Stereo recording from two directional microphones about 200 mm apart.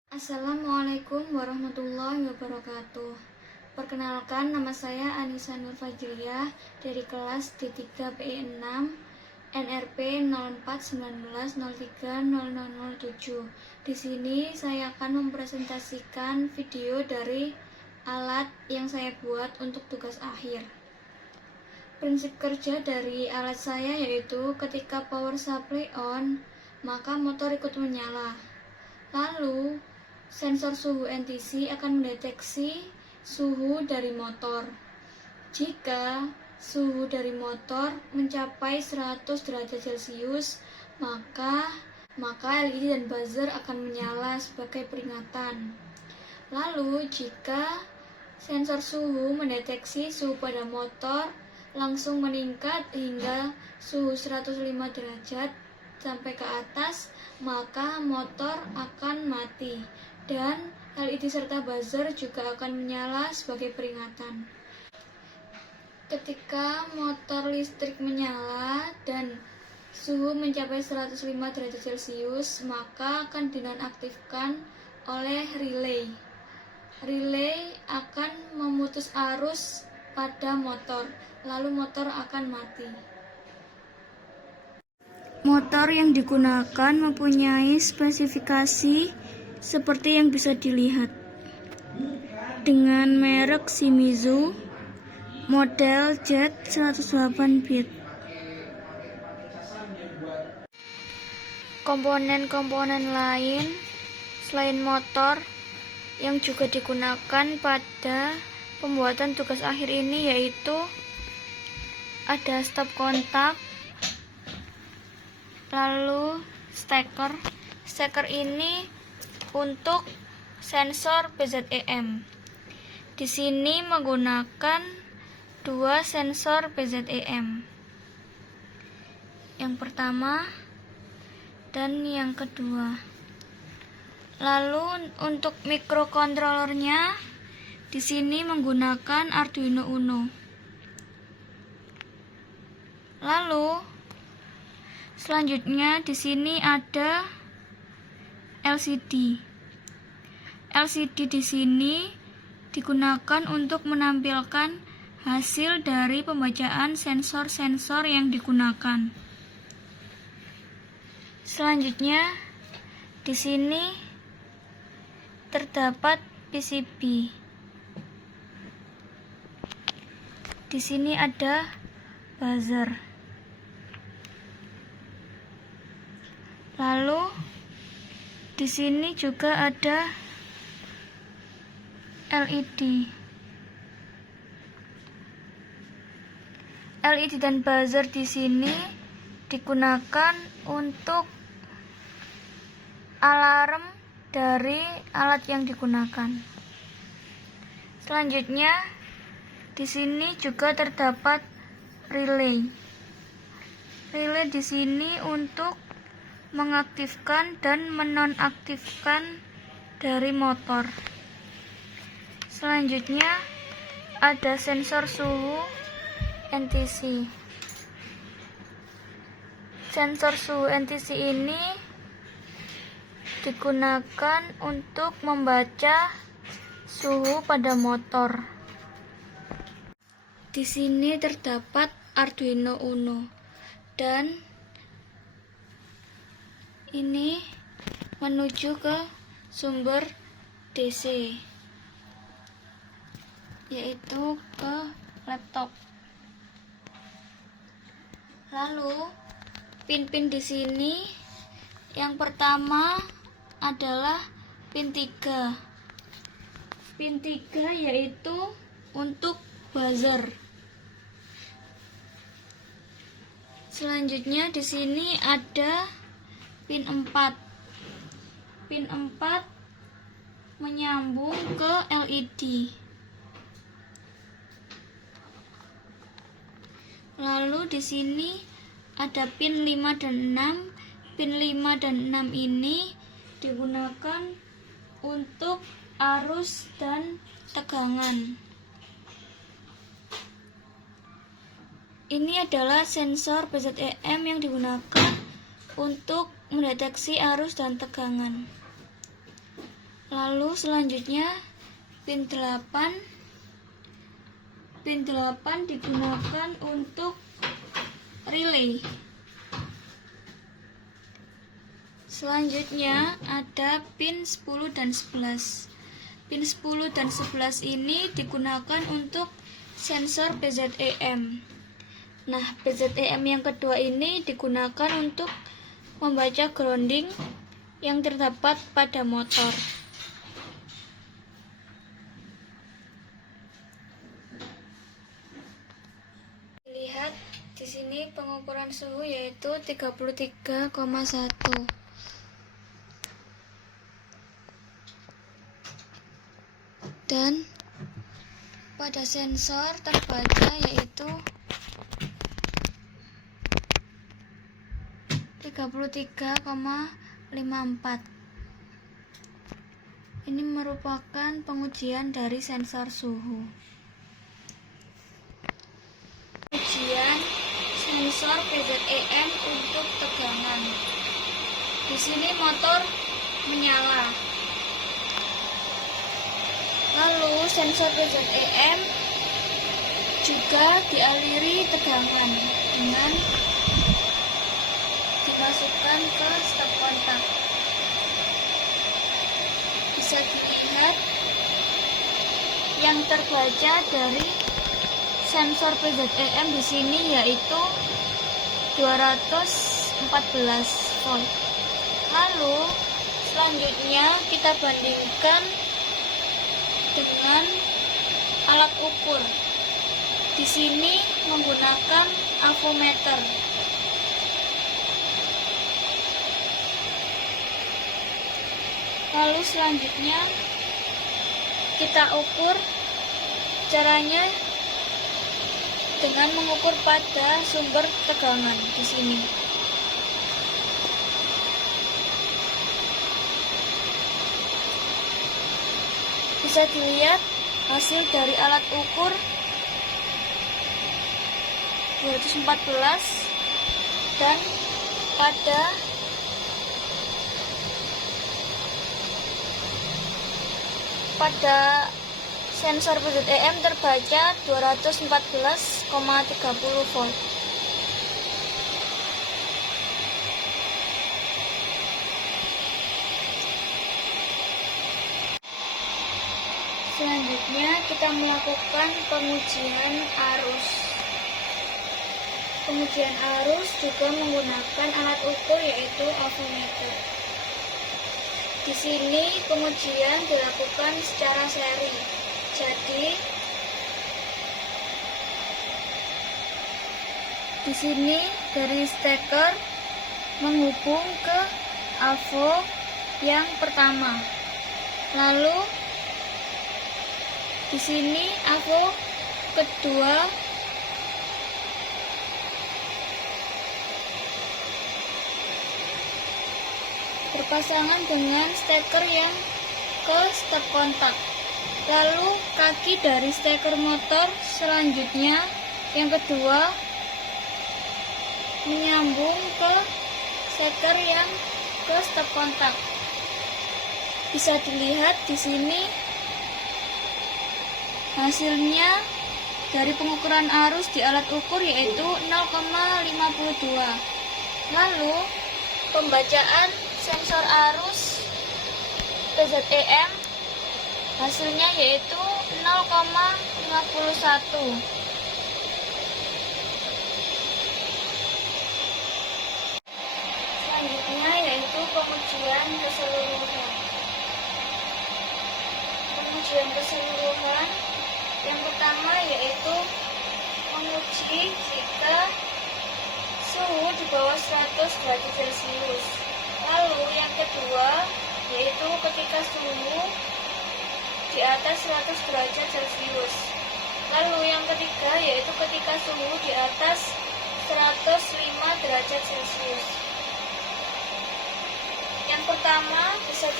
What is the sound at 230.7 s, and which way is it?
A woman's voice, 50° left (ahead or behind).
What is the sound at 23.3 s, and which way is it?
A woman's voice, 15° right (ahead or behind).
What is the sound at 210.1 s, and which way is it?
Speech, 10° right (ahead or behind).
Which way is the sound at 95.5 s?
10° right (ahead or behind).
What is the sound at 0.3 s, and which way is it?
A woman's voice, 15° right (ahead or behind).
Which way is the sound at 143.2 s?
Centre (ahead or behind).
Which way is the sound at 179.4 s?
10° left (ahead or behind).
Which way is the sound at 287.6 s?
30° left (ahead or behind).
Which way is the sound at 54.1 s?
15° right (ahead or behind).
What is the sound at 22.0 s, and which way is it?
A woman's voice, 15° right (ahead or behind).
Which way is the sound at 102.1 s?
15° right (ahead or behind).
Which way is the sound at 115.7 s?
10° right (ahead or behind).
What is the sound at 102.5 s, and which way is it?
Speech, centre (ahead or behind).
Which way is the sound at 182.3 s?
10° right (ahead or behind).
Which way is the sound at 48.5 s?
15° right (ahead or behind).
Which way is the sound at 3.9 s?
15° right (ahead or behind).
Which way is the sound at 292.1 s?
35° left (ahead or behind).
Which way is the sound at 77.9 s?
20° right (ahead or behind).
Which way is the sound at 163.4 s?
10° right (ahead or behind).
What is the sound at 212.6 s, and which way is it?
Speech, 10° right (ahead or behind).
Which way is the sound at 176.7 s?
5° right (ahead or behind).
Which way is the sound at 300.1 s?
30° left (ahead or behind).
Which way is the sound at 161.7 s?
10° right (ahead or behind).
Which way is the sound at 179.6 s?
10° right (ahead or behind).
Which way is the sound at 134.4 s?
Centre (ahead or behind).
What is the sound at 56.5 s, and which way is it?
A woman's voice, 15° right (ahead or behind).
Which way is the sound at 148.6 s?
5° right (ahead or behind).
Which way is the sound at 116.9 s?
10° right (ahead or behind).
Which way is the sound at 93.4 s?
10° right (ahead or behind).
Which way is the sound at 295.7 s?
30° left (ahead or behind).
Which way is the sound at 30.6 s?
15° right (ahead or behind).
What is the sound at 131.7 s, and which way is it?
Speech, 5° right (ahead or behind).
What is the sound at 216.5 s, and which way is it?
Speech, 15° right (ahead or behind).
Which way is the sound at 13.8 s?
15° right (ahead or behind).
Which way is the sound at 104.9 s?
15° right (ahead or behind).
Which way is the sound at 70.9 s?
15° right (ahead or behind).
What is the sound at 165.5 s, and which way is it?
A woman's voice, 5° right (ahead or behind).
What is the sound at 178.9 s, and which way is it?
A woman's voice, 10° right (ahead or behind).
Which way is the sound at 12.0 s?
15° right (ahead or behind).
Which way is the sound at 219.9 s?
15° right (ahead or behind).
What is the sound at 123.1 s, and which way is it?
Speech, centre (ahead or behind).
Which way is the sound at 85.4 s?
10° right (ahead or behind).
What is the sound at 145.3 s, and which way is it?
A woman's voice, 5° right (ahead or behind).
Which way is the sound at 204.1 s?
15° right (ahead or behind).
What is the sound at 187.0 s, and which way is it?
Speech, 10° right (ahead or behind).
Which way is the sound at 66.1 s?
20° right (ahead or behind).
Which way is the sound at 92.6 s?
10° right (ahead or behind).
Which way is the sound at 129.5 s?
Centre (ahead or behind).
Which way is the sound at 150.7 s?
10° right (ahead or behind).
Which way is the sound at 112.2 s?
10° right (ahead or behind).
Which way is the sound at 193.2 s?
15° right (ahead or behind).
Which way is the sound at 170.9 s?
10° right (ahead or behind).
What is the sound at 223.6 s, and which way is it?
Speech, 15° right (ahead or behind).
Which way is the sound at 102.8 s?
15° right (ahead or behind).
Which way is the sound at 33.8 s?
15° right (ahead or behind).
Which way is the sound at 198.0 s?
15° right (ahead or behind).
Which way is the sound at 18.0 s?
15° right (ahead or behind).